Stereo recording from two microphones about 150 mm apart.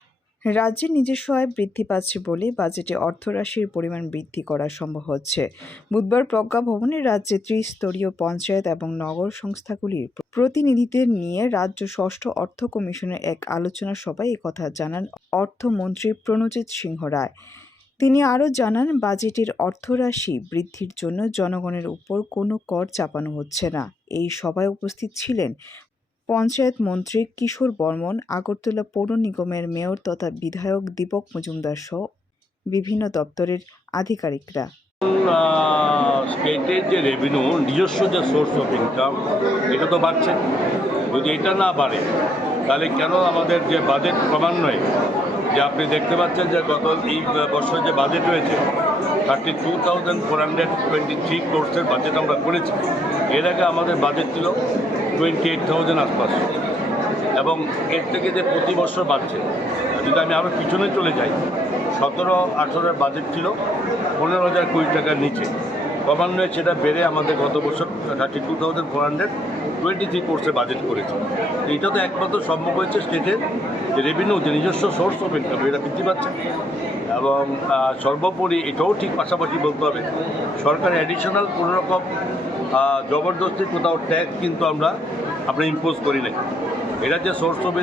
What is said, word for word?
রাজ্যের নিজস্ব আয় বৃদ্ধি পাচ্ছে বলে বাজেটে অর্থরাশির পরিমাণ বৃদ্ধি করা সম্ভব হচ্ছে। বুধবার প্রজ্ঞা ভবনে রাজ্যে ত্রিস্তরীয় পঞ্চায়েত এবং নগর সংস্থাগুলির প্রতিনিধিদের নিয়ে রাজ্য ষষ্ঠ অর্থ কমিশনের এক আলোচনা সভায় একথা জানান অর্থমন্ত্রী প্রণজিৎ সিংহ রায়। তিনি আরও জানান, বাজেটের অর্থরাশি বৃদ্ধির জন্য জনগণের উপর কোনো কর চাপানো হচ্ছে না। এই সভায় উপস্থিত ছিলেন পঞ্চায়েত মন্ত্রী কিশোর বর্মন, আগরতলা পৌর নিগমের মেয়র তথা বিধায়ক দীপক মজুমদার সহ বিভিন্ন দপ্তরের আধিকারিকরা। স্টেটের যে রেভিনিউ, নিজস্ব যে সোর্স অফ ইনকাম, এটা তো বাড়ছে। যদি এটা না বাড়ে তাহলে কেন আমাদের যে বাজেট ক্রমান্বয়ে, যে আপনি দেখতে পাচ্ছেন যে গত এই বছর যে বাজেট হয়েছে thirty two thousand four hundred twenty three ক্রোর্সের budget আমরা করেছি। এর আগে আমাদের বাজেট ছিল টোয়েন্টি এইট থাউজেন্ড আশপাশ, এবং এর থেকে যে প্রতি বছর বাড়ছে। যদি আমি আবার পিছনে চলে যাই, সতেরো আঠেরোর বাজেট ছিল পনেরো হাজার কোটি টাকার নিচে, ক্রমান্বয়ে সেটা বেড়ে আমাদের গত বছর thirty two thousand four hundred twenty three কোর্সের বাজেট করেছে। এইটা তো একমাত্র সম্ভব হয়েছে স্টেটের যে রেভিনিউ, যে নিজস্ব সোর্স অফ ইনকাম, এটা বৃদ্ধি পাচ্ছে। এবং সর্বোপরি এটাও ঠিক পাশাপাশি বলতে হবে, সরকার অ্যাডিশনাল কোনো রকম জবরদস্তি কোথাও ট্যাক্স কিন্তু আমরা আমরা ইম্পোজ করি নাই। এটা যে সোর্স অফ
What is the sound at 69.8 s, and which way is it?
Speech, centre (ahead or behind).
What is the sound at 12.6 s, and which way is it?
Speech, 5° left (ahead or behind).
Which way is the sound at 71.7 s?
10° left (ahead or behind).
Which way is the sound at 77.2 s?
5° left (ahead or behind).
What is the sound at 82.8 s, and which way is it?
A man's voice, 10° left (ahead or behind).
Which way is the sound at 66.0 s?
5° left (ahead or behind).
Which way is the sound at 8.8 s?
10° left (ahead or behind).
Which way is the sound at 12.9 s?
20° left (ahead or behind).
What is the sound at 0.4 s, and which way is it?
Speech, 10° left (ahead or behind).